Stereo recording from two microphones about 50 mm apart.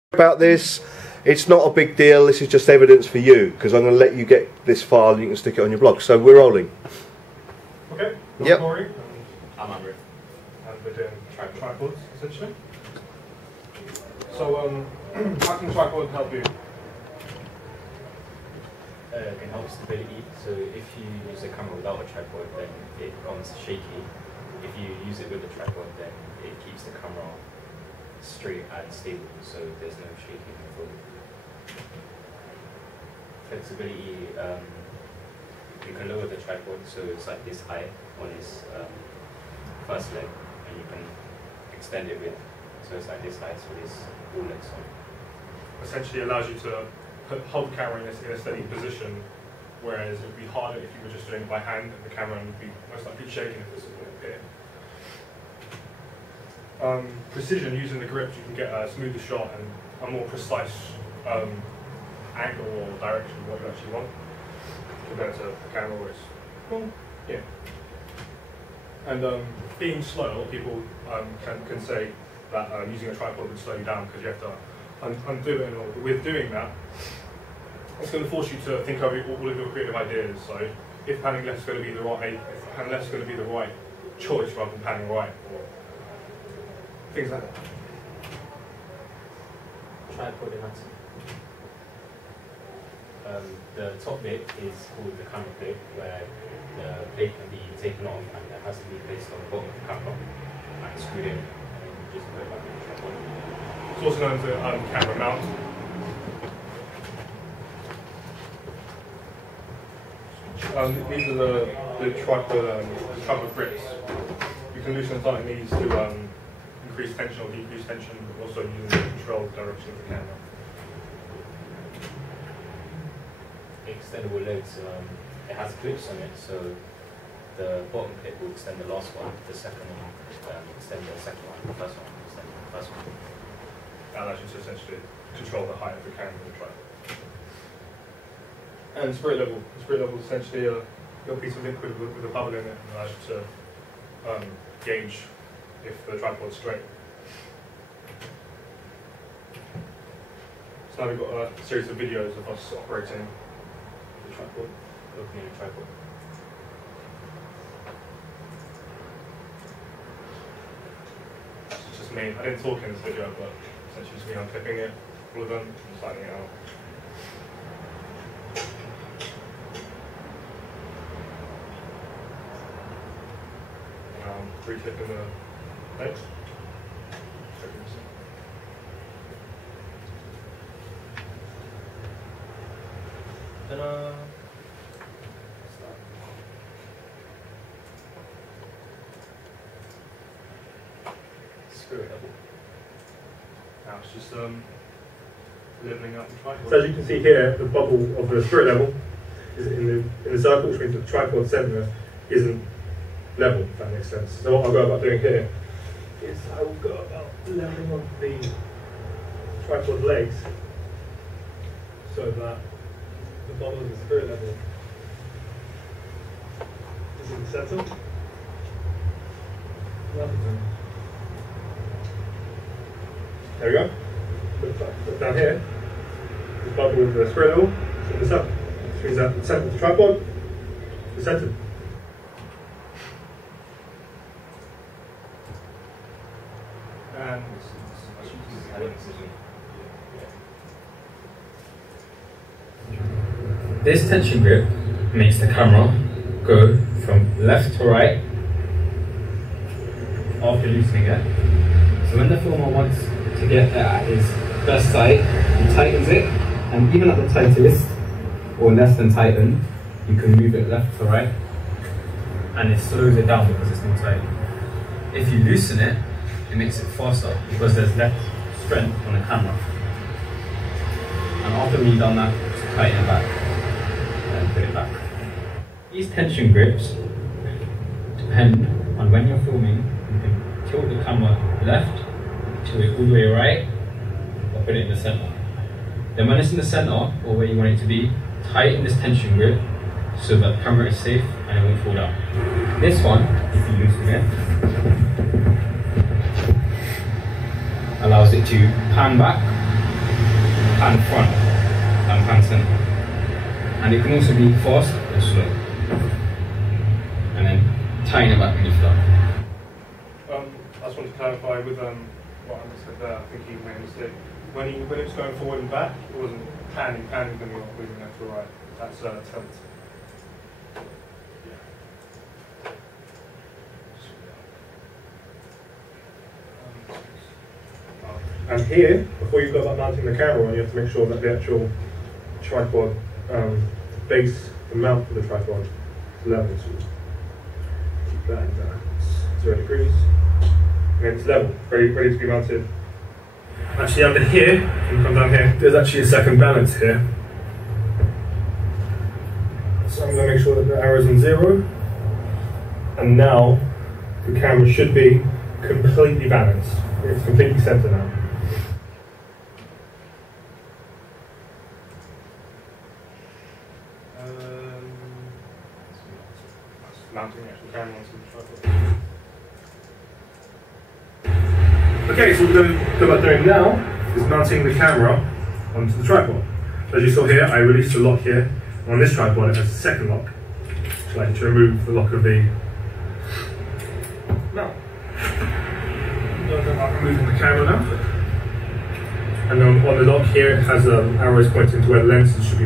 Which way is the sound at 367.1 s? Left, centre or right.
Right.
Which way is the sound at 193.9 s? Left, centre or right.
Centre.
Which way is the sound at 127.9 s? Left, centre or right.
Right.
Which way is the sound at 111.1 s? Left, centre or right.
Centre.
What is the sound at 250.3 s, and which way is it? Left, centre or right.
A man's voice, centre.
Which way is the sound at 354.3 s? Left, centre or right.
Right.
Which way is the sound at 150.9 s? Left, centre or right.
Centre.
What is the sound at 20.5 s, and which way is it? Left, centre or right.
Speech, right.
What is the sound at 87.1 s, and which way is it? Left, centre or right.
Speech, right.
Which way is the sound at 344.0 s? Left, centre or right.
Centre.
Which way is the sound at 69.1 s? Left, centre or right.
Centre.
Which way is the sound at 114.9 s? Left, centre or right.
Right.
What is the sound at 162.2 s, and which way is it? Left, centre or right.
Speech, centre.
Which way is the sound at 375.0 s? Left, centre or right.
Centre.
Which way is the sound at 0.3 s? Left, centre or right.
Centre.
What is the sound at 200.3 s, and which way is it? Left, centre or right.
A man's voice, right.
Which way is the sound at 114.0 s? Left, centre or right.
Right.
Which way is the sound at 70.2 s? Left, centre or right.
Centre.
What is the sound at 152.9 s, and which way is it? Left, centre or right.
Speech, right.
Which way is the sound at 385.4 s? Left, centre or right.
Centre.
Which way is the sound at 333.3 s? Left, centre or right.
Right.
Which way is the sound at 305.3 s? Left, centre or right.
Centre.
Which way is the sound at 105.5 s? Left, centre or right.
Centre.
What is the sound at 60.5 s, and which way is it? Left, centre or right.
A man's voice, centre.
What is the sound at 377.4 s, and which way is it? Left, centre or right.
A man's voice, centre.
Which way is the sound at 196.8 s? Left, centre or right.
Right.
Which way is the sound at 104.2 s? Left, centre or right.
Centre.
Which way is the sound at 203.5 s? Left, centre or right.
Right.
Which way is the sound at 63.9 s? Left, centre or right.
Right.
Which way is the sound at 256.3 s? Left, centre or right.
Centre.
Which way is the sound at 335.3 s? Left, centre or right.
Right.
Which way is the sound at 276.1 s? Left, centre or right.
Centre.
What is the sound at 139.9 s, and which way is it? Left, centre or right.
A man's voice, right.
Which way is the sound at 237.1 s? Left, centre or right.
Right.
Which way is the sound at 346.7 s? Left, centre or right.
Right.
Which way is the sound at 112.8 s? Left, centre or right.
Right.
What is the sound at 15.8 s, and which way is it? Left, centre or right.
Speech, right.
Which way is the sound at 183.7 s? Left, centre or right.
Centre.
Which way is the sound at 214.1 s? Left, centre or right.
Right.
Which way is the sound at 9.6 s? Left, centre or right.
Right.